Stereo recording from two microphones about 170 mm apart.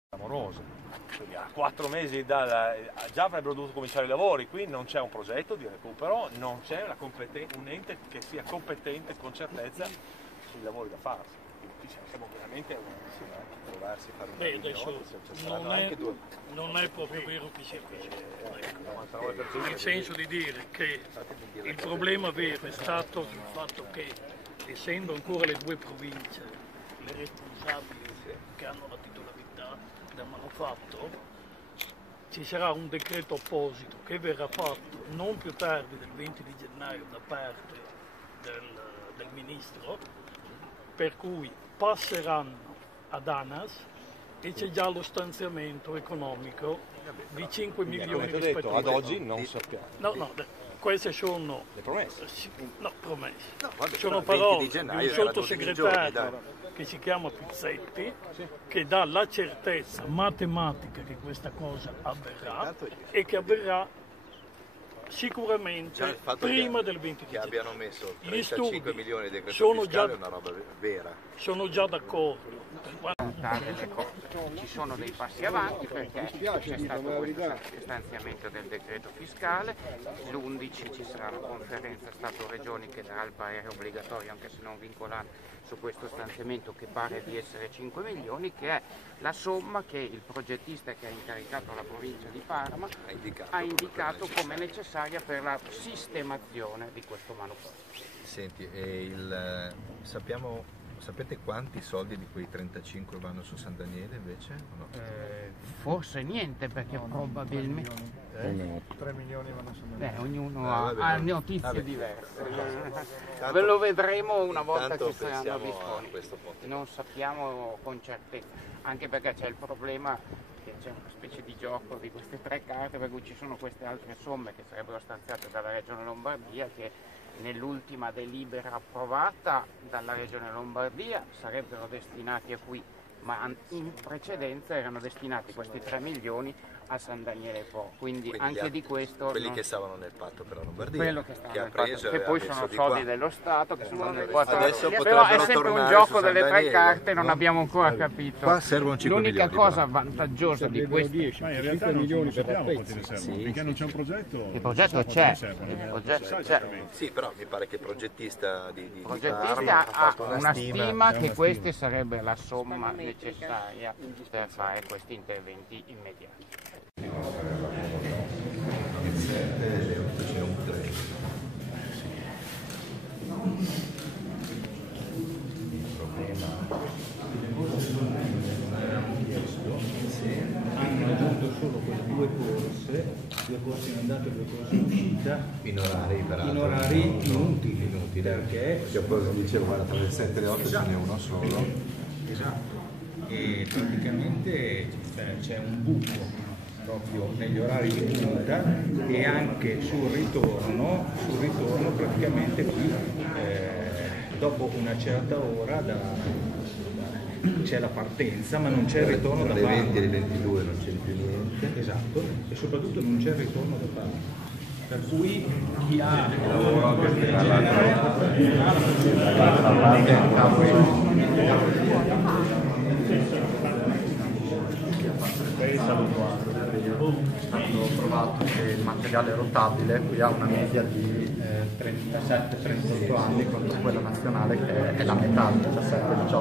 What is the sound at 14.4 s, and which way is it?
Speech, 30° left (ahead or behind).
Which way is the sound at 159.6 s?
20° right (ahead or behind).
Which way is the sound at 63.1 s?
55° right (ahead or behind).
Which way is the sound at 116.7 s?
20° right (ahead or behind).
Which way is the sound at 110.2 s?
15° right (ahead or behind).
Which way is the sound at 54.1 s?
10° right (ahead or behind).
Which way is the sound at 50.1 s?
5° right (ahead or behind).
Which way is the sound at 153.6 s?
70° left (ahead or behind).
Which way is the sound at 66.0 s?
10° right (ahead or behind).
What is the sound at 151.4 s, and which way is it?
Speech, 60° left (ahead or behind).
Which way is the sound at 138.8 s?
25° right (ahead or behind).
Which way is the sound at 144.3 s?
10° left (ahead or behind).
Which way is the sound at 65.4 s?
5° left (ahead or behind).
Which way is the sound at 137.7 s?
10° right (ahead or behind).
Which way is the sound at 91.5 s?
Centre (ahead or behind).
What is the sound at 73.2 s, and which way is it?
A man's voice, 10° left (ahead or behind).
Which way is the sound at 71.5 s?
5° right (ahead or behind).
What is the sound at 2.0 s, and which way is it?
Speech, 10° left (ahead or behind).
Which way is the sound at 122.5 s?
35° left (ahead or behind).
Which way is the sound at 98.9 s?
10° left (ahead or behind).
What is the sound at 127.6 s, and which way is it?
Speech, 15° right (ahead or behind).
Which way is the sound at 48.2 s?
55° right (ahead or behind).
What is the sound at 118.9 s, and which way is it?
Speech, 25° right (ahead or behind).